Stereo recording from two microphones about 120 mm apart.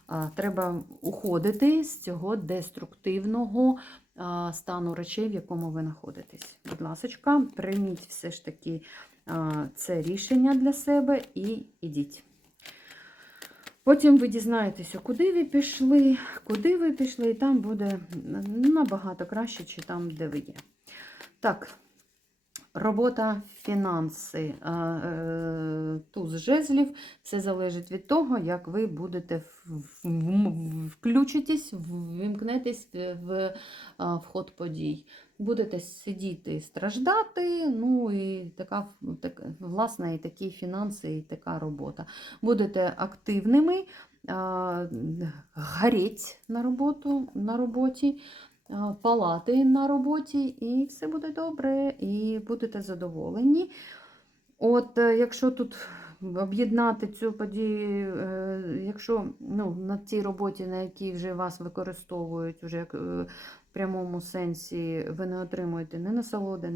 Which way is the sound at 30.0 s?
10° right (ahead or behind).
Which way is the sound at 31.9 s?
50° right (ahead or behind).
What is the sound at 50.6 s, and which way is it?
Speech, 20° right (ahead or behind).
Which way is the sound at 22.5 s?
25° right (ahead or behind).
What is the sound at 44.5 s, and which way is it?
Speech, 20° right (ahead or behind).